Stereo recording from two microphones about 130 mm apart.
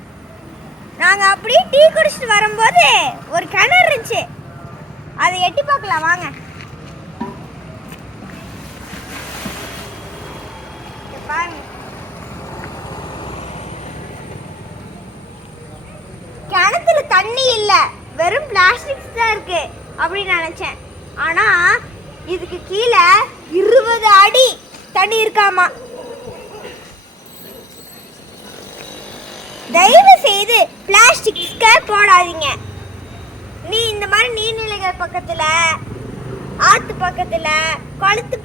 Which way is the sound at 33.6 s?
15° right (ahead or behind).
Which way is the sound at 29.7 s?
20° right (ahead or behind).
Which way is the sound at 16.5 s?
20° right (ahead or behind).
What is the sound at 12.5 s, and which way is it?
Vehicle, 25° left (ahead or behind).